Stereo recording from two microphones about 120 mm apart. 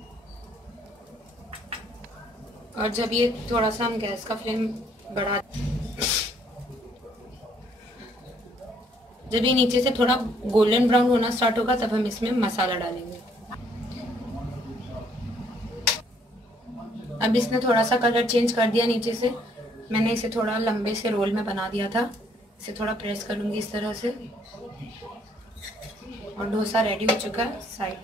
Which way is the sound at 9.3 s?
45° right (ahead or behind).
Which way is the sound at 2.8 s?
45° right (ahead or behind).